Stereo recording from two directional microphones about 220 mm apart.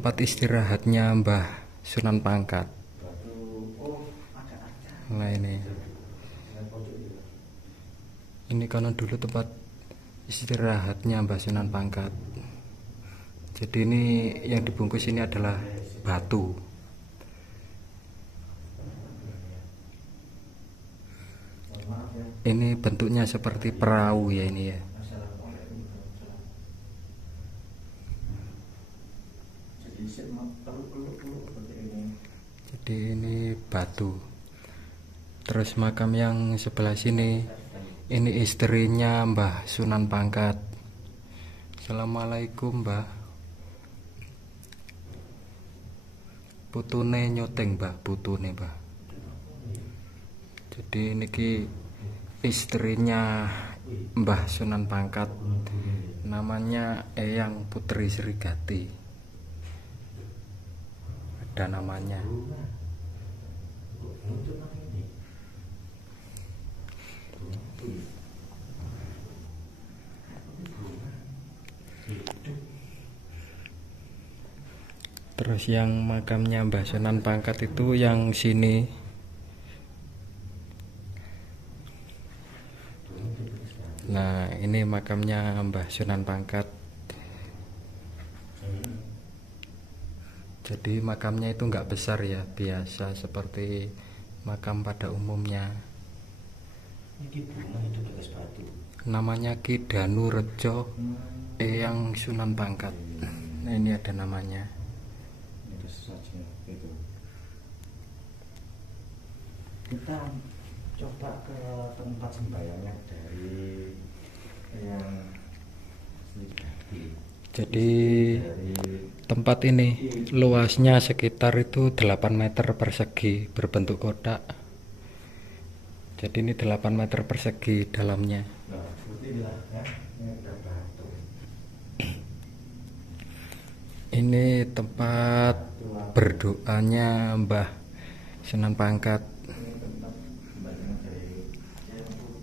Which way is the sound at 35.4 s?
25° right (ahead or behind).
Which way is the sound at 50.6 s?
20° right (ahead or behind).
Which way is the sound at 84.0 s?
20° right (ahead or behind).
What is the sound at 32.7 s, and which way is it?
Speech, 15° right (ahead or behind).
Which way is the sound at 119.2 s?
5° right (ahead or behind).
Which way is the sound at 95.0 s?
15° right (ahead or behind).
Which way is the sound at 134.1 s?
20° right (ahead or behind).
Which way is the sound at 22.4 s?
15° right (ahead or behind).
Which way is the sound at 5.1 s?
15° right (ahead or behind).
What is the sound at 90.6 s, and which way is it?
Speech, 15° right (ahead or behind).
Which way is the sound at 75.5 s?
30° right (ahead or behind).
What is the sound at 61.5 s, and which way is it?
Speech, 10° right (ahead or behind).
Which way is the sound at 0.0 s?
15° right (ahead or behind).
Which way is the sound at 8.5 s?
20° right (ahead or behind).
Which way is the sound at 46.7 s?
15° right (ahead or behind).